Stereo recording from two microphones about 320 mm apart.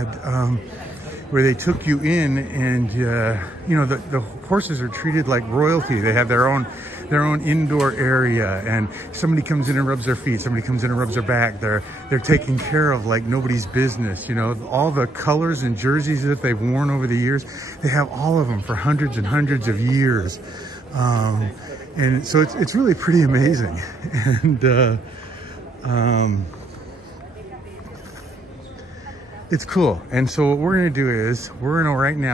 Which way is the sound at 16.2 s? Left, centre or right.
Centre.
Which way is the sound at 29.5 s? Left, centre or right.
Centre.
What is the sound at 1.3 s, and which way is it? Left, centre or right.
Speech, centre.